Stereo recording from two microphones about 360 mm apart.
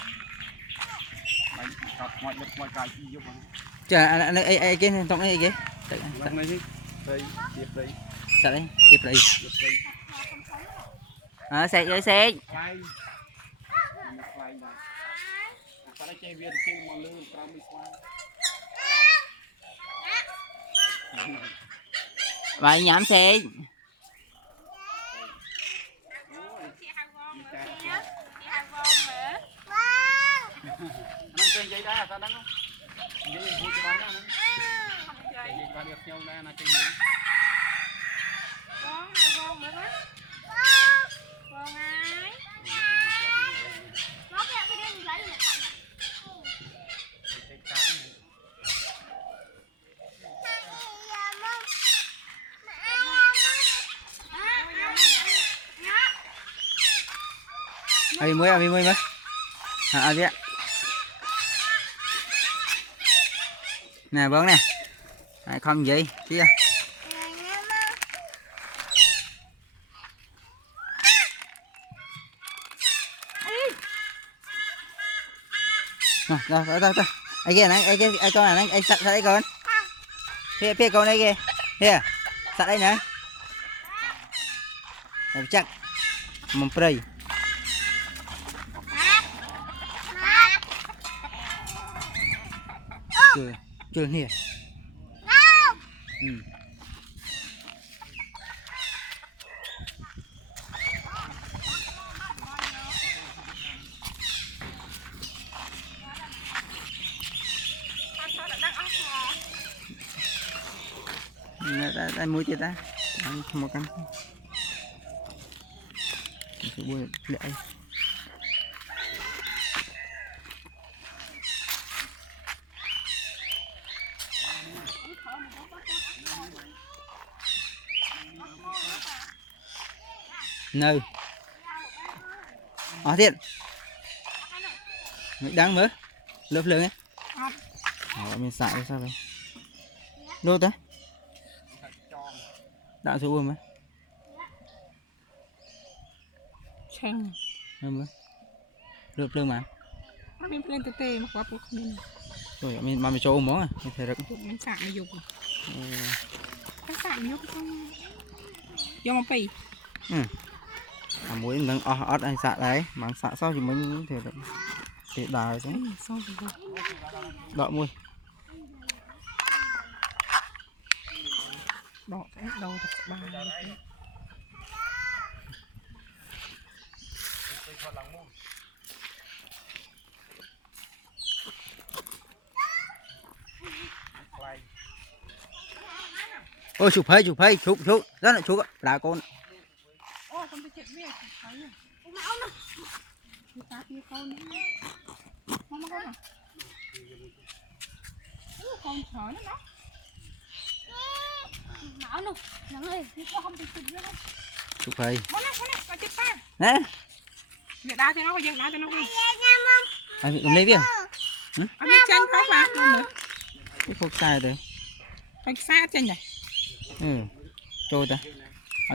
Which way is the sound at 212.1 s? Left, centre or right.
Left.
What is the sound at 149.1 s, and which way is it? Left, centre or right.
Speech, left.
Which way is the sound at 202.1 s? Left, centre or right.
Centre.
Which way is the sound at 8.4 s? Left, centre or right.
Left.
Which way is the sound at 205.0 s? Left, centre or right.
Centre.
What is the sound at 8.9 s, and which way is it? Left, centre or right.
Speech, centre.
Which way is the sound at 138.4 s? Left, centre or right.
Left.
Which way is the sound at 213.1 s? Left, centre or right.
Centre.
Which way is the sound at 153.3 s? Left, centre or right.
Left.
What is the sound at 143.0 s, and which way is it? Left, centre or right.
Speech, left.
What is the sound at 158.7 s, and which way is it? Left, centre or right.
Bird, centre.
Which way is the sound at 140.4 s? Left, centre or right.
Centre.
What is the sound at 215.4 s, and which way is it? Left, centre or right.
Speech, left.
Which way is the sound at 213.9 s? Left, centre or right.
Left.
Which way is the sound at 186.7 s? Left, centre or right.
Centre.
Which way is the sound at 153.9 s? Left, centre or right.
Centre.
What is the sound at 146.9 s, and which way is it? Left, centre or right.
Roaring cats, left.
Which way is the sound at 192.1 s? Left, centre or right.
Centre.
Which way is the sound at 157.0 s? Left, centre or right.
Centre.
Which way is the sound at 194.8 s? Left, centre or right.
Centre.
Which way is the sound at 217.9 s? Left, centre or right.
Left.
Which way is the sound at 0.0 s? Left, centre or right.
Centre.